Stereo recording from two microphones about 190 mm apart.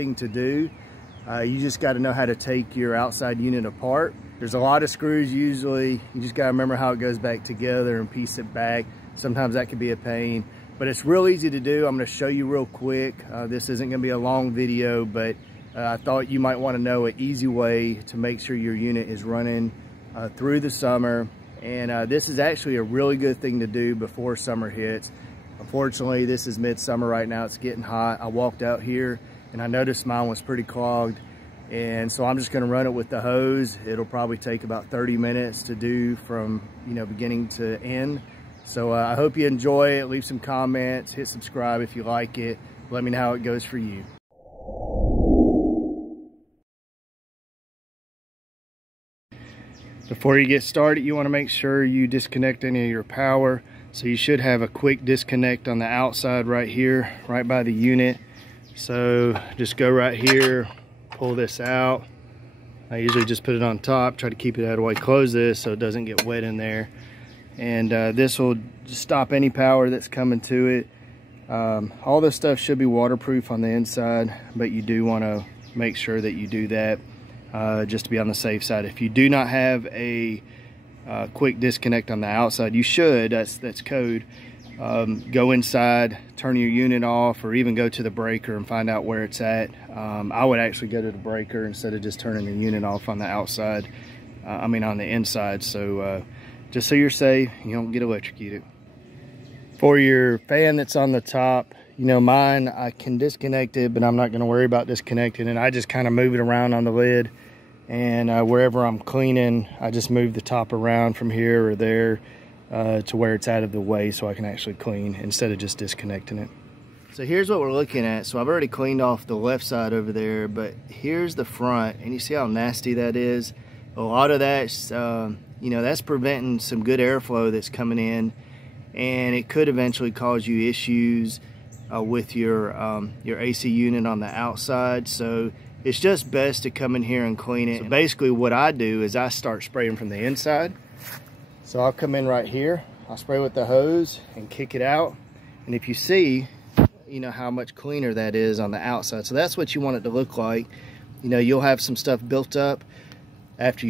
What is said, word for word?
thing to do. Uh, you just got to know how to take your outside unit apart. There's a lot of screws usually. You just got to remember how it goes back together and piece it back. Sometimes that can be a pain, but it's real easy to do. I'm going to show you real quick. Uh, this isn't going to be a long video, but uh, I thought you might want to know an easy way to make sure your unit is running uh, through the summer. And uh, this is actually a really good thing to do before summer hits. Unfortunately, this is midsummer right now. It's getting hot. I walked out here and I noticed mine was pretty clogged. And so I'm just gonna run it with the hose. It'll probably take about thirty minutes to do from, you know, beginning to end. So uh, I hope you enjoy it. Leave some comments, hit subscribe if you like it. Let me know how it goes for you. Before you get started, you wanna make sure you disconnect any of your power. So you should have a quick disconnect on the outside right here, right by the unit. So just go right here, pull this out. I usually just put it on top, try to keep it out of the way, close this so it doesn't get wet in there. And uh, this will just stop any power that's coming to it. Um, all this stuff should be waterproof on the inside, but you do want to make sure that you do that uh, just to be on the safe side. If you do not have a uh, quick disconnect on the outside, you should, that's, that's code. Um, go inside, turn your unit off, or even go to the breaker and find out where it's at. Um, I would actually go to the breaker instead of just turning the unit off on the outside, uh, I mean on the inside. So uh, just so you're safe, you don't get electrocuted. For your fan that's on the top, you know, mine, I can disconnect it, but I'm not gonna worry about disconnecting it. I just kind of move it around on the lid, and uh, wherever I'm cleaning, I just move the top around from here or there. Uh, to where it's out of the way so I can actually clean instead of just disconnecting it. So here's what we're looking at. So I've already cleaned off the left side over there, but here's the front, and you see how nasty that is? A lot of that's, uh, you know, that's preventing some good airflow that's coming in, and it could eventually cause you issues uh, with your, um, your A C unit on the outside. So it's just best to come in here and clean it. So basically what I do is I start spraying from the inside. So I'll come in right here, I'll spray with the hose and kick it out. And if you see, you know, how much cleaner that is on the outside. So that's what you want it to look like. You know, you'll have some stuff built up after you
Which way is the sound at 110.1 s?
Centre (ahead or behind).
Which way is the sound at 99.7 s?
Centre (ahead or behind).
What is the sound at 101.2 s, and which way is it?
Speech, 5° left (ahead or behind).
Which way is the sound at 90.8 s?
20° left (ahead or behind).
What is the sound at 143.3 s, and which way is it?
Speech, 30° left (ahead or behind).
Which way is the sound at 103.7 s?
20° left (ahead or behind).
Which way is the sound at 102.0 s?
20° left (ahead or behind).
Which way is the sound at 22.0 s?
10° left (ahead or behind).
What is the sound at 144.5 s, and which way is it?
Speech, 5° left (ahead or behind).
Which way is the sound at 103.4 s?
50° left (ahead or behind).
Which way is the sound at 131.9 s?
Centre (ahead or behind).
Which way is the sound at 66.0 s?
Centre (ahead or behind).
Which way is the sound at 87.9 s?
Centre (ahead or behind).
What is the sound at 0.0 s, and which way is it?
Speech, 10° left (ahead or behind).